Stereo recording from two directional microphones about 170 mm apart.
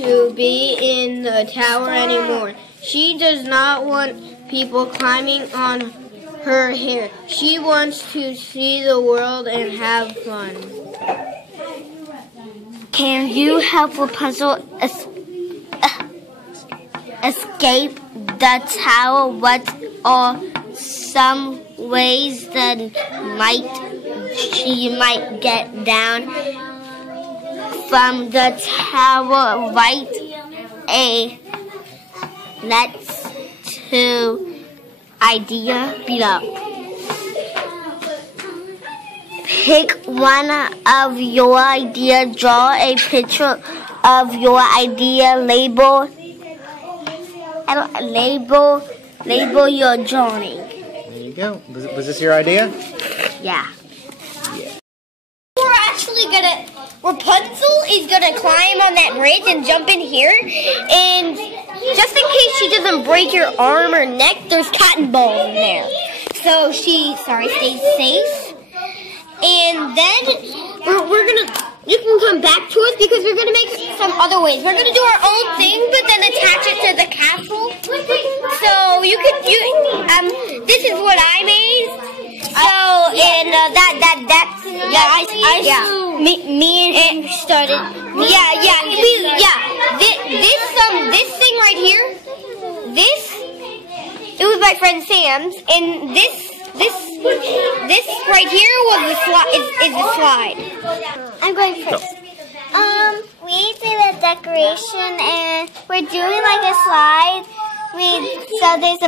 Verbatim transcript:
to be in the tower anymore. She does not want people climbing on her hair. She wants to see the world and have fun. Can you help Rapunzel es uh, escape the tower? What are some ways that might she might get down from the tower? Write a let's to idea below. Pick one of your ideas. Draw a picture of your idea. Label label label your drawing. There you go. Was, was this your idea? Yeah. Yeah. We're actually gonna Rapunzel is gonna climb on that bridge and jump in here, and just in case she doesn't break her arm or neck, there's cotton balls in there. So she, sorry, stays safe. And then we're, we're gonna, you can come back to us because we're gonna make some other ways. We're gonna do our own thing, but then attach it to the castle. So you could, you, um, this is what I made. So and uh, that that that's yeah, I, I yeah. Me, me and him started. Yeah, yeah, we, yeah. This this um this thing right here, this it was my friend Sam's, and this. This this right here was the slide is, is the slide. I'm going first. Go. Um, we did a decoration and we're doing like a slide. We so there's a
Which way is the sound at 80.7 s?
55° right (ahead or behind).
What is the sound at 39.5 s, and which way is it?
A child's voice, 15° right (ahead or behind).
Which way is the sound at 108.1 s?
20° left (ahead or behind).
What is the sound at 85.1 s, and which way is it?
A child's voice, 35° right (ahead or behind).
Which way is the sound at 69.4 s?
45° right (ahead or behind).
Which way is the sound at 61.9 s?
10° right (ahead or behind).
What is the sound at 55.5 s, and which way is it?
Children playing, 30° right (ahead or behind).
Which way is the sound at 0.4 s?
25° right (ahead or behind).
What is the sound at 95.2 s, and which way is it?
A child's voice, 25° right (ahead or behind).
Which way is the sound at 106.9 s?
10° left (ahead or behind).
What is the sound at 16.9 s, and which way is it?
A child's voice, 10° right (ahead or behind).